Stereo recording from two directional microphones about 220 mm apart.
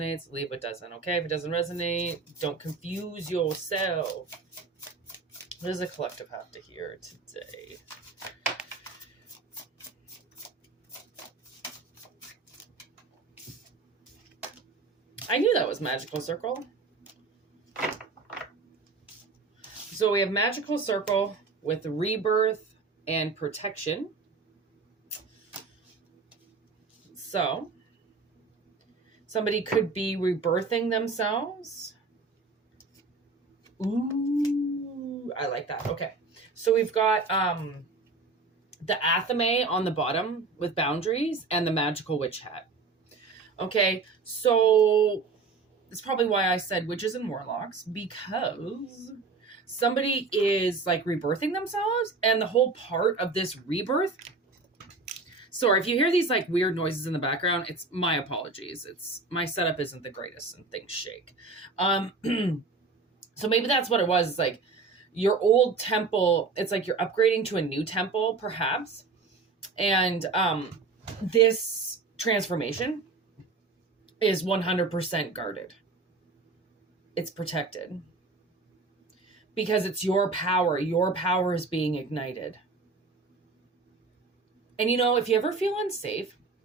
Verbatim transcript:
leave what doesn't, okay? If it doesn't resonate, don't confuse yourself. What does the collective have to hear today? I knew that was Magical Circle. So we have Magical Circle with rebirth and protection. So somebody could be rebirthing themselves. Ooh, I like that. Okay. So we've got um, the Athame on the bottom with boundaries and the Magical Witch Hat. Okay. So that's probably why I said witches and warlocks, because somebody is like rebirthing themselves, and the whole part of this rebirth. Sorry, if you hear these like weird noises in the background, it's my apologies. It's my setup isn't the greatest and things shake. Um, so maybe that's what it was. It's like your old temple, it's like you're upgrading to a new temple, perhaps. And um, this transformation is one hundred percent guarded. It's protected. Because it's your power. Your power is being ignited. And you know, if you ever feel unsafe,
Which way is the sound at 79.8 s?
25° left (ahead or behind).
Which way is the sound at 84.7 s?
25° left (ahead or behind).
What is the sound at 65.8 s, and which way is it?
Speech, 25° left (ahead or behind).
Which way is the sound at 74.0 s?
25° left (ahead or behind).